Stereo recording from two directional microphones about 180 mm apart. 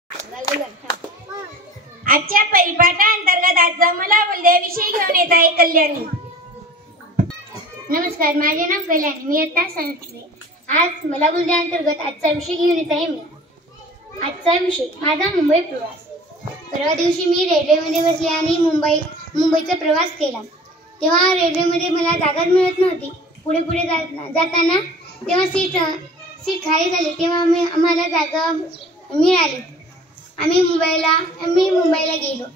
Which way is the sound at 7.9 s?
50° right (ahead or behind).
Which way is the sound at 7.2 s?
50° right (ahead or behind).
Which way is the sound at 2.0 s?
50° right (ahead or behind).